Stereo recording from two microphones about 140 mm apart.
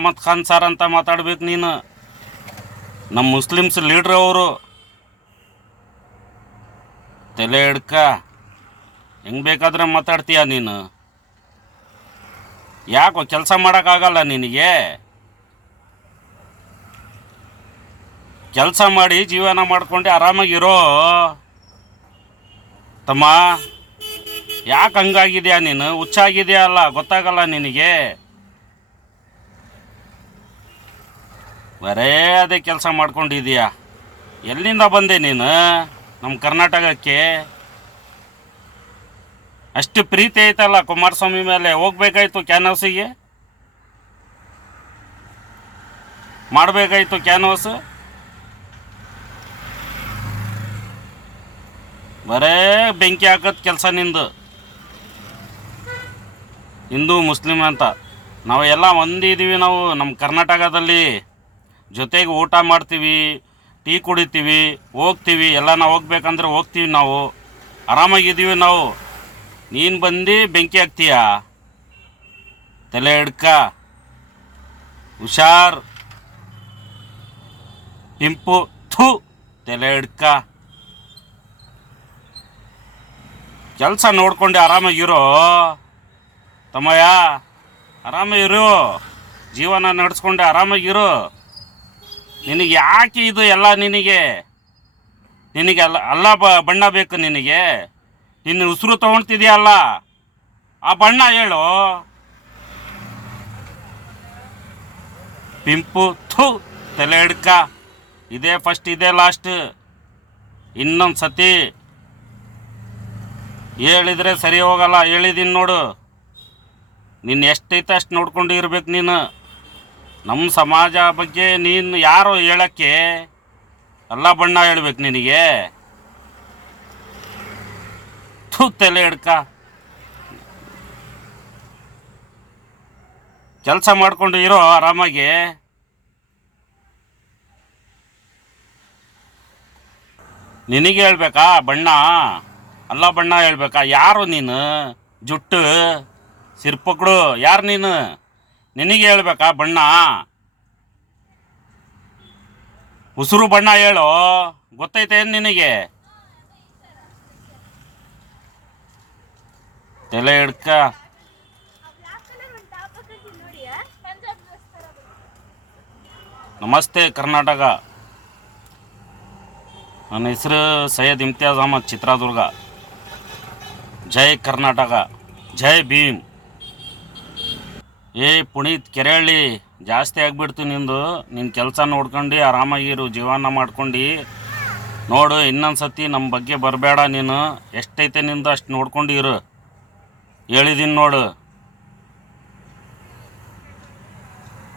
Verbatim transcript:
Ahmed Khan sir ಅಂತ ಮಾತಾಡ್ಬೇಕು ನೀನು. ನಮ್ಮ ಮುಸ್ಲಿಮ್ಸ್ ಲೀಡ್ರ್ ಅವರು ತಲೆ ಹಿಡ್ಕ ಹೆಂಗೆ ಬೇಕಾದ್ರೆ ಮಾತಾಡ್ತೀಯ ನೀನು. ಯಾಕೋ ಕೆಲಸ ಮಾಡೋಕ್ಕಾಗಲ್ಲ ನಿನಗೆ? ಕೆಲಸ ಮಾಡಿ ಜೀವನ ಮಾಡ್ಕೊಂಡು ಆರಾಮಾಗಿರೋ ತಮ್ಮ. ಯಾಕೆ ಹಂಗಾಗಿದೆಯಾ ನೀನು? ಹುಚ್ಚಾಗಿದೆಯಾ ಅಲ್ಲ, ಗೊತ್ತಾಗಲ್ಲ ನಿನಗೆ. ಬರೇ ಅದೇ ಕೆಲಸ ಮಾಡ್ಕೊಂಡಿದೀಯಾ. ಎಲ್ಲಿಂದ ಬಂದೆ ನೀನು ನಮ್ಮ ಕರ್ನಾಟಕಕ್ಕೆ? ಅಷ್ಟು ಪ್ರೀತಿ ಐತಲ್ಲ ಕುಮಾರಸ್ವಾಮಿ ಮೇಲೆ, ಹೋಗ್ಬೇಕಾಯ್ತು ಕ್ಯಾನ್ವಾಸಿಗೆ, ಮಾಡಬೇಕಾಯ್ತು ಕ್ಯಾನ್ವಾಸ್. ಬರೇ ಬೆಂಕಿ ಹಾಕೋದು ಕೆಲಸ ನಿಂದು. ಹಿಂದೂ ಮುಸ್ಲಿಮ್ ಅಂತ ನಾವು ಎಲ್ಲ ಒಂದಿದ್ದೀವಿ. ನಾವು ನಮ್ಮ ಕರ್ನಾಟಕದಲ್ಲಿ ಜೊತೆಗೆ ಊಟ ಮಾಡ್ತೀವಿ, ಟೀ ಕುಡಿತೀವಿ, ಹೋಗ್ತೀವಿ. ಎಲ್ಲ ನಾವು ಹೋಗ್ಬೇಕಂದ್ರೆ ಹೋಗ್ತೀವಿ, ನಾವು ಆರಾಮಾಗಿದ್ದೀವಿ ನಾವು. ನೀನು ಬಂದು ಬೆಂಕಿ ಹಾಕ್ತೀಯ? ತಲೆ ಹಿಡ್ಕ, ಹುಷಾರ್. ಟಿಂಪು ಥೂ, ತಲೆ ಹಿಡ್ಕ. ಕೆಲಸ ನೋಡ್ಕೊಂಡು ಆರಾಮಾಗಿರೋ ತಮ್ಮಯ್ಯ, ಆರಾಮಾಗಿರು, ಜೀವನ ನಡೆಸ್ಕೊಂಡು ಆರಾಮಾಗಿರು. ನಿನಗೆ ಯಾಕೆ ಇದು ಎಲ್ಲ? ನಿನಗೆ ನಿನಗೆ ಅಲ್ಲ ಅಲ್ಲ ಬ ಬಣ್ಣ ಬೇಕು ನಿನಗೆ? ನಿನ್ನ ಉಸಿರು ತೊಗೊಳ್ತಿದೆಯಲ್ಲ, ಆ ಬಣ್ಣ ಹೇಳು. ಪಿಂಪು ಥೂ, ತಲೆ ಹಿಡ್ಕ. ಇದೇ ಫಸ್ಟ್, ಇದೇ ಲಾಸ್ಟ್. ಇನ್ನೊಂದು ಸತಿ ಹೇಳಿದರೆ ಸರಿ ಹೋಗಲ್ಲ. ಹೇಳಿದ್ದೀನಿ ನೋಡು. ನಿನ್ನ ಎಷ್ಟೈತೆ ಅಷ್ಟು ನೋಡ್ಕೊಂಡು ಇರ್ಬೇಕು ನೀನು. ನಮ್ಮ ಸಮಾಜ ಬಗ್ಗೆ ನೀನು ಯಾರು ಹೇಳೋಕ್ಕೆ? ಎಲ್ಲ ಬಣ್ಣ ಹೇಳ್ಬೇಕು ನಿನಗೆ. ಥೂ, ತಲೆ ಹಿಡ್ಕ. ಕೆಲಸ ಮಾಡಿಕೊಂಡು ಇರೋ ಆರಾಮಾಗಿ. ನಿನಗೆ ಹೇಳ್ಬೇಕಾ ಬಣ್ಣ? ಅಲ್ಲ ಬಣ್ಣ ಹೇಳ್ಬೇಕಾ? ಯಾರು ನೀನು? ಜುಟ್ಟು ಸಿರ್ಪಕ್ಳು ಯಾರು ನೀನು? ನಿನಗೆ ಹೇಳ್ಬೇಕಾ ಬಣ್ಣ? ಉಸಿರು ಬಣ್ಣ ಹೇಳು. ಗೊತ್ತೈತೆ ಏನು ನಿನಗೆ? ತಲೆ ಹಿಡ್ಕ. ನಮಸ್ತೆ ಕರ್ನಾಟಕ. ನನ್ನ ಹೆಸರು ಸೈಯದ್ ಇಮ್ತಿಯಾಜ್ ಅಹಮದ್, ಚಿತ್ರದುರ್ಗ. ಜೈ ಕರ್ನಾಟಕ, ಜೈ ಭೀಮ್. ಏ ಪುನೀತ್ ಕೆರೆಹಳ್ಳಿ, ಜಾಸ್ತಿ ಆಗಿಬಿಡ್ತು ನಿಂದು. ನಿನ್ನ ಕೆಲಸ ನೋಡ್ಕೊಂಡು ಆರಾಮಾಗಿರು, ಜೀವನ ಮಾಡ್ಕೊಂಡು ನೋಡು. ಇನ್ನೊಂದು ಸತಿ ನಮ್ಮ ಬಗ್ಗೆ ಬರಬೇಡ ನೀನು. ಎಷ್ಟೈತೆ ನಿಂದು ಅಷ್ಟು ನೋಡ್ಕೊಂಡು ಇರು. ಹೇಳಿದ್ದೀನಿ ನೋಡು.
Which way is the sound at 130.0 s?
50° left (ahead or behind).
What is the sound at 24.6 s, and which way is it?
A man's voice, 10° right (ahead or behind).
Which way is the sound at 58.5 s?
10° right (ahead or behind).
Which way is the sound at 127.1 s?
50° left (ahead or behind).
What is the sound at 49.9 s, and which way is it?
Vehicle, 50° left (ahead or behind).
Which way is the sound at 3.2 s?
5° right (ahead or behind).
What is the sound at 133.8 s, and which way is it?
Speech, 10° right (ahead or behind).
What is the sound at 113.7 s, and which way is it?
Speech, 10° right (ahead or behind).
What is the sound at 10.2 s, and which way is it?
A man's voice, 5° right (ahead or behind).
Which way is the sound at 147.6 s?
5° right (ahead or behind).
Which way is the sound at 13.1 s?
5° right (ahead or behind).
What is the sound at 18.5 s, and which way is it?
A man's voice, 10° right (ahead or behind).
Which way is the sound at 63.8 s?
5° right (ahead or behind).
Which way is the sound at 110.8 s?
5° right (ahead or behind).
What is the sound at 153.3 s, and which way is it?
Speech, 5° right (ahead or behind).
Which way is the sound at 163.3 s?
45° left (ahead or behind).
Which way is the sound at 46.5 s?
5° right (ahead or behind).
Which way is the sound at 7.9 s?
5° right (ahead or behind).